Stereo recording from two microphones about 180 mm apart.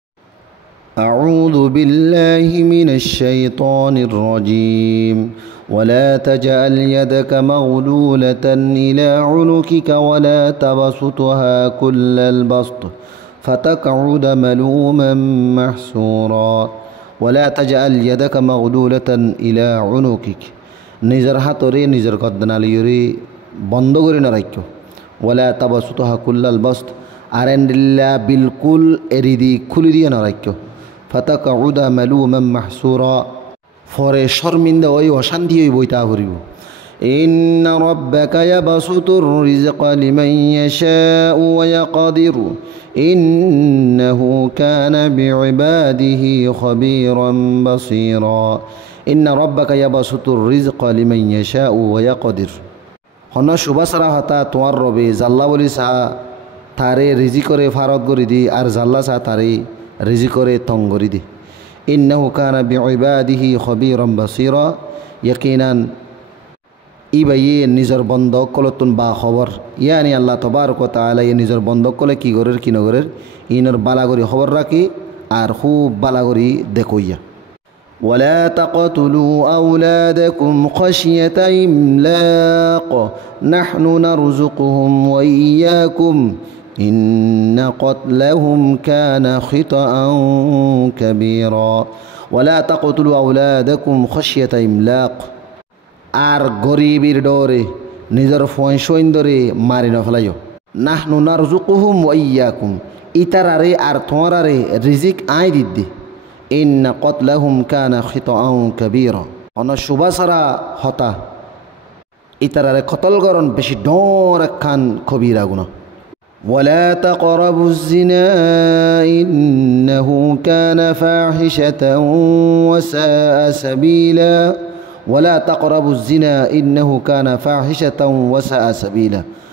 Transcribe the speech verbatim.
أعوذ بالله من الشيطان الرجيم ولا تجعل يدك مغلولة إلى عنقك ولا تبسطها كل البسط فتقعد ملوما محسورا ولا تجعل يدك مغلولة إلى عنقك নিজের হাতরে নিজের গদ্দনালিয়রে বন্ধ করে না রাখো ওয়ালা তাবাসুতহা কুল্লাল বাসত আরেন্ডিল্লা বিলকুল এরিদি খুলি দিয়ে না রাখো ফাতাকাউদা মালুমান মাহসুরা ফরে শর্মিন্দা ওই অশান্তি হই বইতা ভরিব ইন্না রাব্বাকা ইয়াবসুতুর রিজকা লিমান ইয়াশাউ ওয়া ইয়াকদিরু ইন্নাহু কানা বিইবাদিহি খাবীরান বাসীরা ইন্না রাব্বাকা ইয়াবসুতুর রিজকা লিমান ইয়াশাউ ওয়া ইয়াকদির হন সুবাসরা হতা তোমার রবে জাল্লা বলি সাহা তারে রিজি করে ফারত করি দি আর জাল্লা সাহা তারে রিজি করে তং করি দি ইন্নাহু কানা বিইবাদিহি খাবীরান বাসীরা ইয়াকিনান ইবাইয়ে নিজের বন্ধক কলতুন বা খবর ইয়ানি আল্লাহ তবারক ওয়া তাআলা এই নিজের বন্ধক কলে কি গরের কি নগরের ইনর বালাগরি খবর রাখি আর খুব বালাগরি দেখইয়া ولا تقتلوا أولادكم خشية إملاق نحن نرزقهم وإياكم إن قتلهم كان خطأ كبيرا ولا تقتلوا أولادكم خشية إملاق আর গরিবের ডরে নিজের ফয়সইন ধরে মারি নফলাইও নাহনু নারযুকুহুম ওয়া ইয়াকুম ইতারারে আর তোমারারে রিজিক আই দিদ্দি ইন্না কতলাহুম কানা খিতাআন কাবীরা অন সুবাসরা হতা ইতারারে কতল করন বেশি ডর খান কবিরা গুনাহ ওয়ালা তাকরাবুজ জিনা ইন্নাহু কানা ফাহিশাতান ওয়া সাআ সাবিলা ولا تقربوا الزنا إنه كان فاحشة وساء سبيلا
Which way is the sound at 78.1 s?
70° right (ahead or behind).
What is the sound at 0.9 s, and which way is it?
Mantra, 65° right (ahead or behind).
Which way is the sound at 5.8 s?
60° right (ahead or behind).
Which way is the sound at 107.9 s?
60° right (ahead or behind).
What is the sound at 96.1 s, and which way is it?
Mantra, 65° right (ahead or behind).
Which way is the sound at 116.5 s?
60° right (ahead or behind).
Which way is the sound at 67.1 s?
60° right (ahead or behind).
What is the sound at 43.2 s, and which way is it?
Mantra, 45° right (ahead or behind).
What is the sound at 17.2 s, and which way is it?
Mantra, 75° right (ahead or behind).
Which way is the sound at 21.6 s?
55° right (ahead or behind).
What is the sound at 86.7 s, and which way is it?
Mantra, 60° right (ahead or behind).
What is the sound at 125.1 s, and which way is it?
A man's voice, 55° right (ahead or behind).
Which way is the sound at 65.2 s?
65° right (ahead or behind).